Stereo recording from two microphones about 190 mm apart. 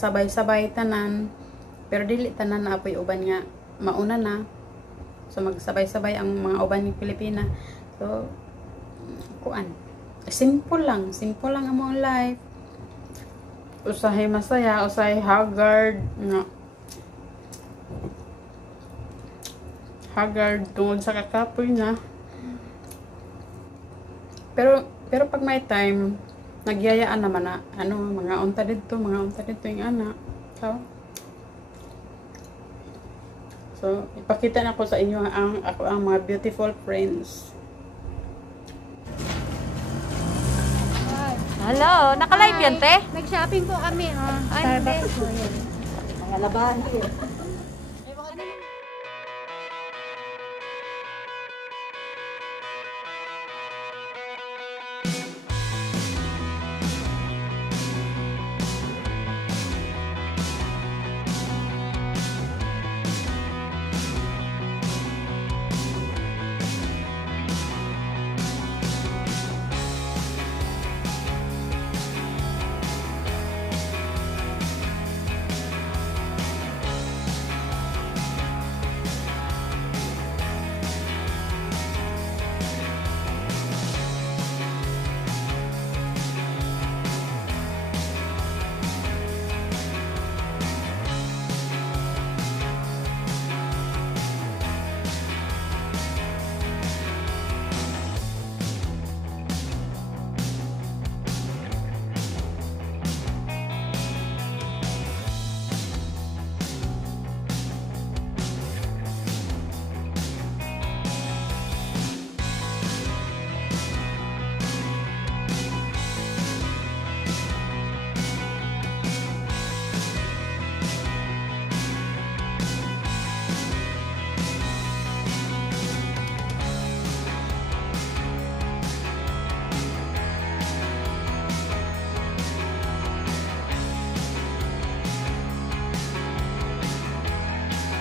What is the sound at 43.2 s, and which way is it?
A woman's voice, 5° right (ahead or behind).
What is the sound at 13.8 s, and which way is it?
A woman's voice, centre (ahead or behind).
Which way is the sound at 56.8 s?
Centre (ahead or behind).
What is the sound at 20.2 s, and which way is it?
A woman's voice, 5° left (ahead or behind).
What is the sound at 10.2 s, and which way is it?
A woman's voice, centre (ahead or behind).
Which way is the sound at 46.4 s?
25° left (ahead or behind).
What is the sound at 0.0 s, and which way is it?
A woman's voice, centre (ahead or behind).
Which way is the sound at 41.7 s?
10° left (ahead or behind).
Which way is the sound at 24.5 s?
Centre (ahead or behind).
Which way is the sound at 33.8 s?
Centre (ahead or behind).